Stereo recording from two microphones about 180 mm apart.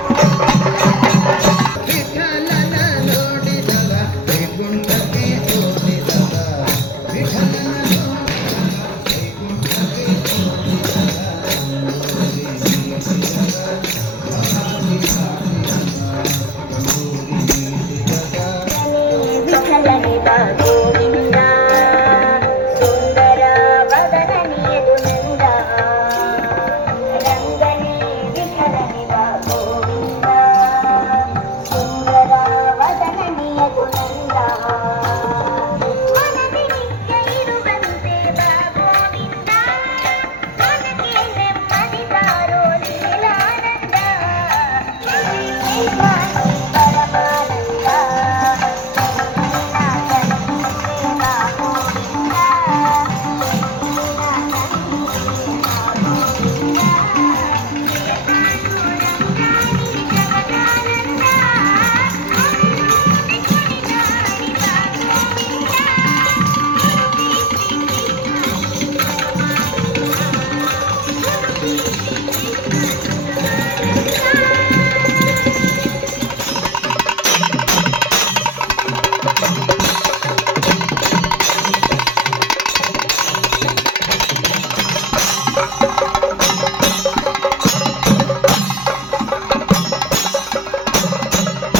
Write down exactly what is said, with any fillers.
you.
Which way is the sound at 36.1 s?
50° left (ahead or behind).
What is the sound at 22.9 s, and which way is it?
Music, 70° left (ahead or behind).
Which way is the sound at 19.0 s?
65° left (ahead or behind).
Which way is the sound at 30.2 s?
45° left (ahead or behind).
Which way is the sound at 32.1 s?
40° left (ahead or behind).